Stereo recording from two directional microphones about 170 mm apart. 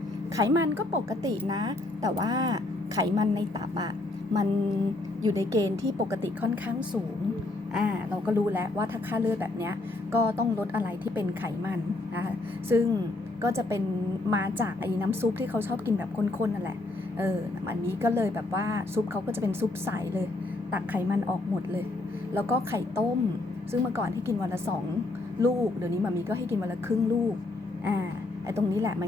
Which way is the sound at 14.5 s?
10° right (ahead or behind).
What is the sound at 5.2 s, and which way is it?
A woman's voice, 20° right (ahead or behind).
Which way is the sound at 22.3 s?
15° right (ahead or behind).